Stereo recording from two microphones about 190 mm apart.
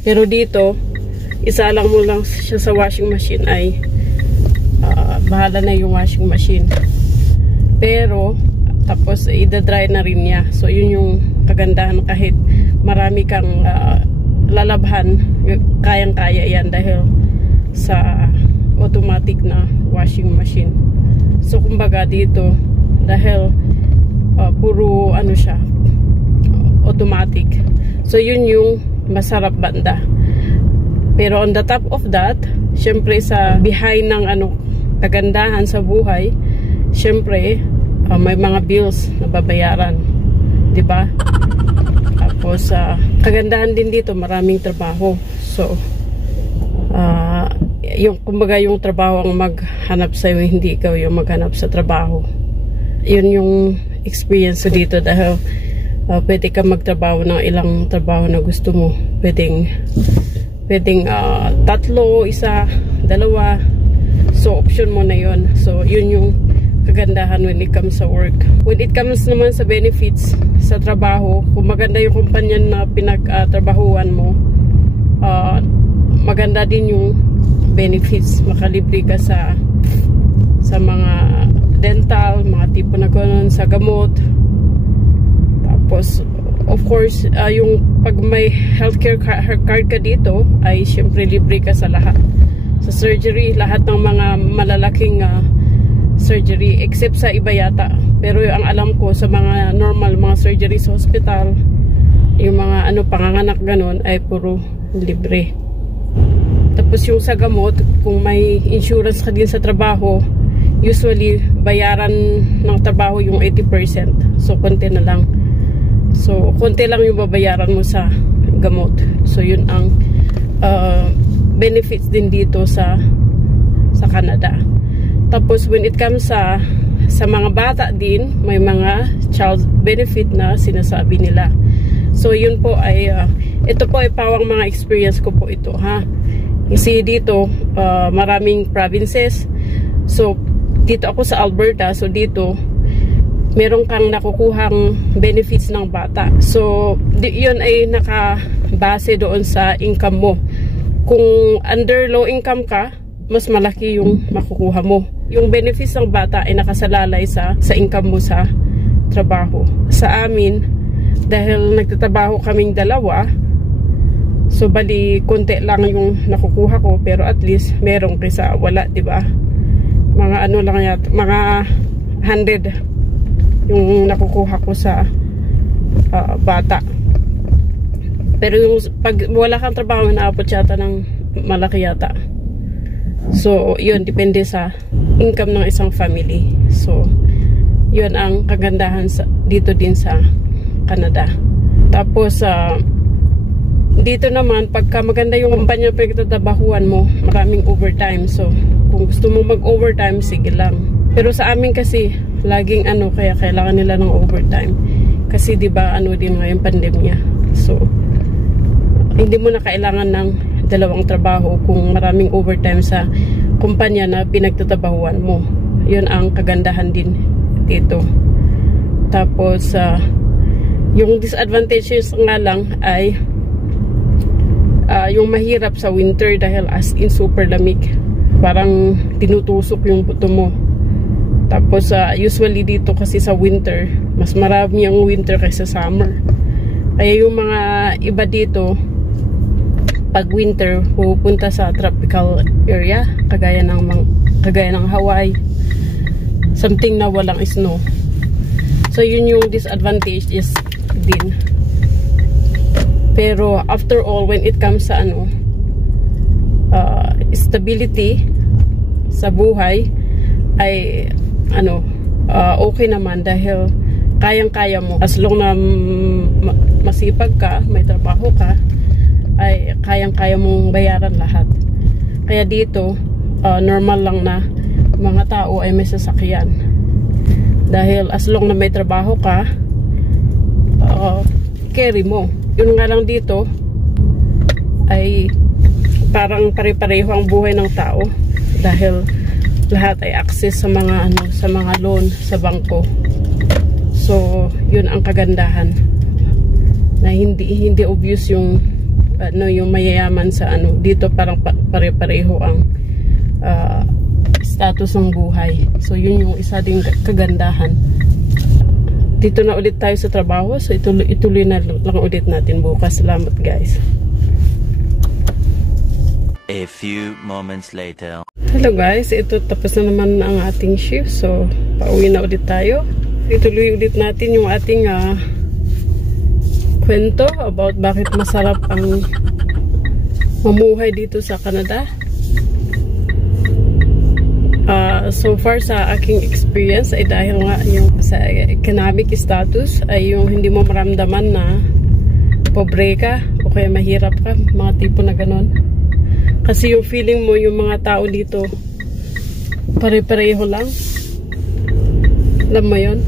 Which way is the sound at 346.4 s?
10° right (ahead or behind).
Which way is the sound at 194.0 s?
15° right (ahead or behind).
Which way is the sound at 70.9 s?
15° right (ahead or behind).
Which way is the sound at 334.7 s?
5° right (ahead or behind).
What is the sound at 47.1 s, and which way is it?
Speech, 15° right (ahead or behind).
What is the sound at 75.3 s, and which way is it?
Speech, 15° right (ahead or behind).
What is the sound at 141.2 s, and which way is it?
Speech, 15° right (ahead or behind).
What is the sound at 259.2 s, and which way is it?
Speech, 15° right (ahead or behind).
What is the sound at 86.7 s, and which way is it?
Speech, 20° right (ahead or behind).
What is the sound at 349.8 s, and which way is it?
Speech, 15° right (ahead or behind).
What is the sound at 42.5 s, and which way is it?
Speech, 15° right (ahead or behind).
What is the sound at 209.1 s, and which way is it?
Speech, 15° right (ahead or behind).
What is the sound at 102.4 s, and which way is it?
Speech, 15° right (ahead or behind).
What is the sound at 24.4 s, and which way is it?
Vehicle, 15° right (ahead or behind).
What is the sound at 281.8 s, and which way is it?
Speech, 20° right (ahead or behind).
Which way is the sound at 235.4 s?
15° right (ahead or behind).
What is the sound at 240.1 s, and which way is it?
Speech, 15° right (ahead or behind).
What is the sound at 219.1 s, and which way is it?
Speech, 15° right (ahead or behind).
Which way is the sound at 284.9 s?
20° right (ahead or behind).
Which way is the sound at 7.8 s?
15° right (ahead or behind).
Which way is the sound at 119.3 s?
15° right (ahead or behind).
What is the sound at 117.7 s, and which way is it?
Vehicle, 15° right (ahead or behind).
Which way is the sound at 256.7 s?
15° right (ahead or behind).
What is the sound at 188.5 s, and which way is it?
Speech, 15° right (ahead or behind).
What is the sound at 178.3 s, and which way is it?
Speech, 15° right (ahead or behind).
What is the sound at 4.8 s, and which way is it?
Speech, 15° right (ahead or behind).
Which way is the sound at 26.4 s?
15° right (ahead or behind).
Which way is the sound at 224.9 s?
15° right (ahead or behind).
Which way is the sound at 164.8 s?
15° right (ahead or behind).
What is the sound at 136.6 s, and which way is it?
Speech, 15° right (ahead or behind).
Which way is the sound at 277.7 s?
15° right (ahead or behind).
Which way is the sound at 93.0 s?
15° right (ahead or behind).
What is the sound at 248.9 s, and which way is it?
Speech, 20° right (ahead or behind).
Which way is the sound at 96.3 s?
15° right (ahead or behind).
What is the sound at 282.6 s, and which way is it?
Speech, 15° right (ahead or behind).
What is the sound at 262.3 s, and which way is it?
Speech, 15° right (ahead or behind).